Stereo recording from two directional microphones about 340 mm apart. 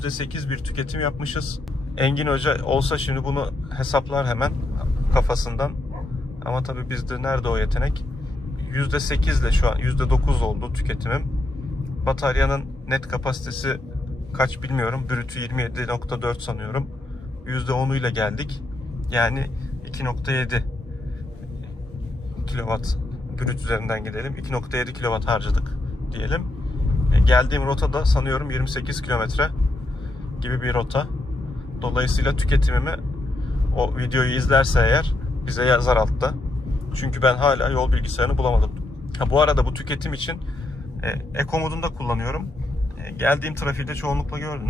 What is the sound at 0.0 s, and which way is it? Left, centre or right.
Speech, centre.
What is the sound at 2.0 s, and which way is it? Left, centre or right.
Speech, centre.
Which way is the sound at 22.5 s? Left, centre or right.
Centre.